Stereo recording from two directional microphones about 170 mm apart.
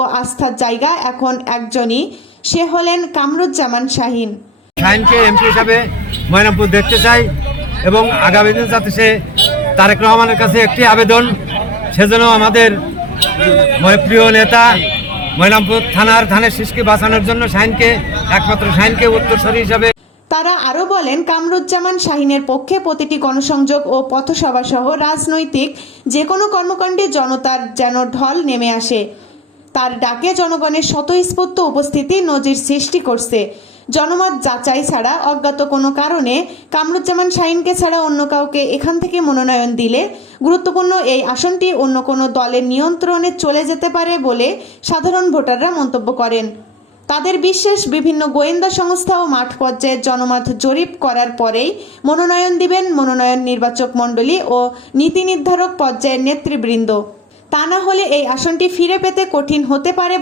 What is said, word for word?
আস্থার জায়গা এখন একজনই, সে হলেন কামরুজ্জামান শাহিন। শাহিনকে এমপি হিসাবে ময়নামপুর দেখতে চাই এবং আগামী দিন যাতে সে তারেক রহমানের কাছে একটি আবেদন, সেজন্য আমাদের প্রিয় নেতা ময়নামপুর থানার ধানের শীষকে বাঁচানোর জন্য শাহিনকে একমাত্র শাহিনকে উত্তরসূরি হিসাবে। তারা আরও বলেন, কামরুজ্জামান শাহিনের পক্ষে প্রতিটি গণসংযোগ ও পথসভা সহ রাজনৈতিক যে কোনো কর্মকাণ্ডে জনতার যেন ঢল নেমে আসে। তার ডাকে জনগণের স্বতঃস্ফূর্ত উপস্থিতি নজির সৃষ্টি করছে। জনমত যাচাই ছাড়া অজ্ঞাত কোনো কারণে কামরুজ্জামান শাহিনকে ছাড়া অন্য কাউকে এখান থেকে মনোনয়ন দিলে গুরুত্বপূর্ণ এই আসনটি অন্য কোনো দলের নিয়ন্ত্রণে চলে যেতে পারে বলে সাধারণ ভোটাররা মন্তব্য করেন। তাদের বিশ্বাস, বিভিন্ন গোয়েন্দা সংস্থা ও মাঠ পর্যায়ে জনমত জরিপ করার পরেই মনোনয়ন দিবেন মনোনয়ন নির্বাচক মণ্ডলী ও নীতি নির্ধারক পর্যায়ের নেতৃবৃন্দ। তা না হলে এই আসনটি ফিরে পেতে কঠিন হতে পারে।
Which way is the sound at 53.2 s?
40° left (ahead or behind).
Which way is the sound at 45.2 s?
25° left (ahead or behind).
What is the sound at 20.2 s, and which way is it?
A woman's voice, 40° left (ahead or behind).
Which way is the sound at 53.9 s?
25° left (ahead or behind).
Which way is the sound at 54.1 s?
40° left (ahead or behind).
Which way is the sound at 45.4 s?
40° left (ahead or behind).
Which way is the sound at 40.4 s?
35° left (ahead or behind).